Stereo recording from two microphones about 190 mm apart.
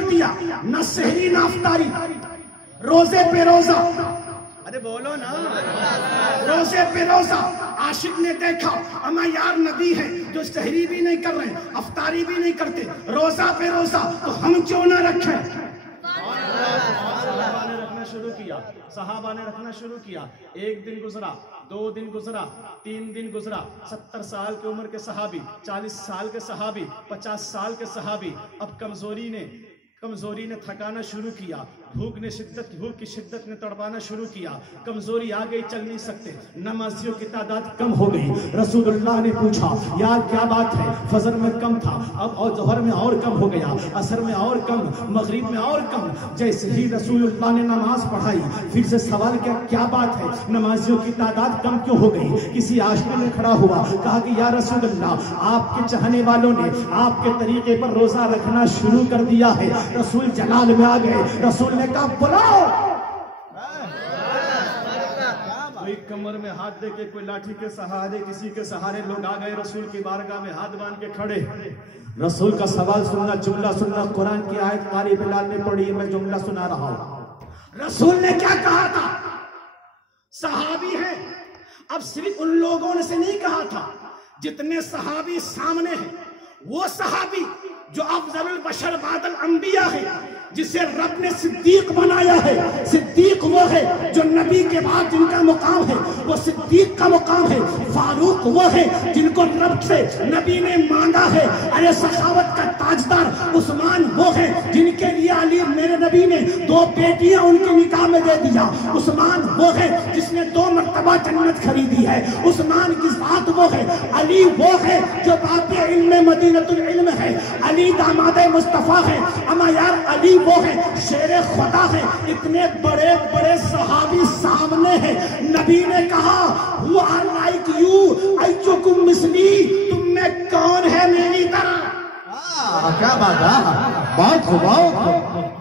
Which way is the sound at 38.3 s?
35° left (ahead or behind).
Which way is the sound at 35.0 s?
Centre (ahead or behind).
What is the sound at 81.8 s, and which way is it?
Speech, centre (ahead or behind).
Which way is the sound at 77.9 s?
35° left (ahead or behind).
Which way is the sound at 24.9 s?
Centre (ahead or behind).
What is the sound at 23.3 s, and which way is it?
A man's voice, centre (ahead or behind).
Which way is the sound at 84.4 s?
Centre (ahead or behind).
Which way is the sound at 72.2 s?
35° left (ahead or behind).